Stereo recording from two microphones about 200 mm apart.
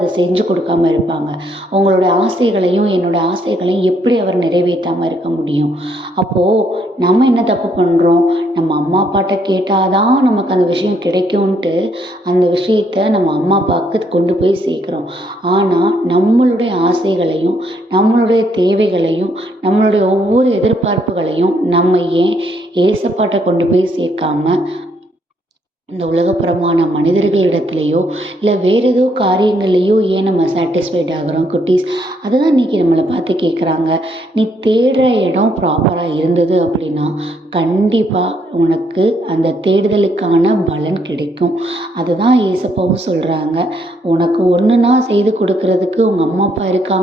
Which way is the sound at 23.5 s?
75° right (ahead or behind).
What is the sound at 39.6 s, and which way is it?
Speech, 65° right (ahead or behind).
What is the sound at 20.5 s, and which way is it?
A woman's voice, 75° right (ahead or behind).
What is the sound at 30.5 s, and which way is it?
Speech, 70° right (ahead or behind).